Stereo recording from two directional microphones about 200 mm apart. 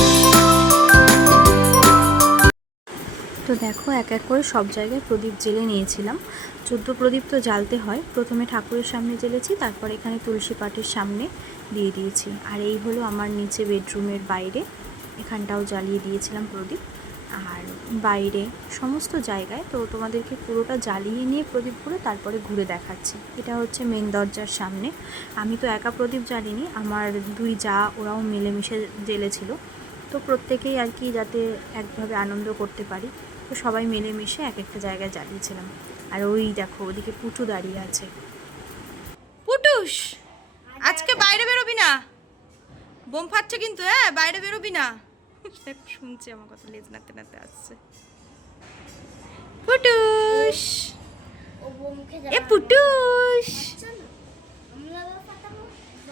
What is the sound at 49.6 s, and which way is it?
A woman's voice, centre (ahead or behind).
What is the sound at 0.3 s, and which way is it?
Music, centre (ahead or behind).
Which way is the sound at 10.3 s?
15° right (ahead or behind).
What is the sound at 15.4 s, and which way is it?
Speech, 15° right (ahead or behind).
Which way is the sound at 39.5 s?
Centre (ahead or behind).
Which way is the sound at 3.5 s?
15° right (ahead or behind).